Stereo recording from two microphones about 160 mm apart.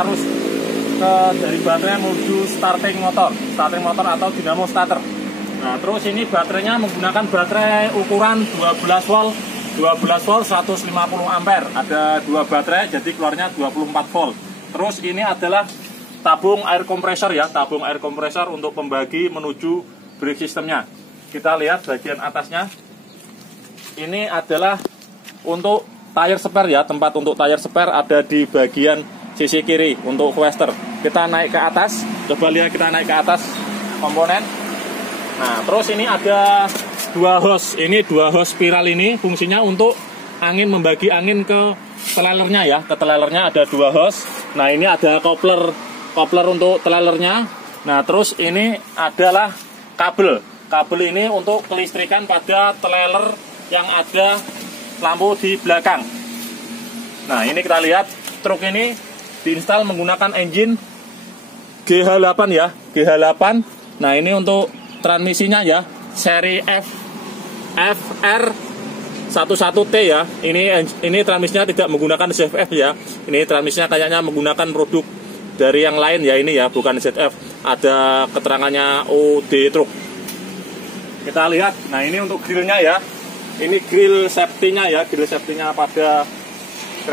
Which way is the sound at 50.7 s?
20° right (ahead or behind).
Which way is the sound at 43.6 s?
45° right (ahead or behind).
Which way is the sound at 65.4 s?
35° right (ahead or behind).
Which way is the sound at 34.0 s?
15° right (ahead or behind).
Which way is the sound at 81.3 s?
10° right (ahead or behind).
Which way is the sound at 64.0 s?
35° right (ahead or behind).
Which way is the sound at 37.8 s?
50° right (ahead or behind).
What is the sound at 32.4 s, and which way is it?
Speech, 50° right (ahead or behind).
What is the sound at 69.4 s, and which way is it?
Speech, 40° right (ahead or behind).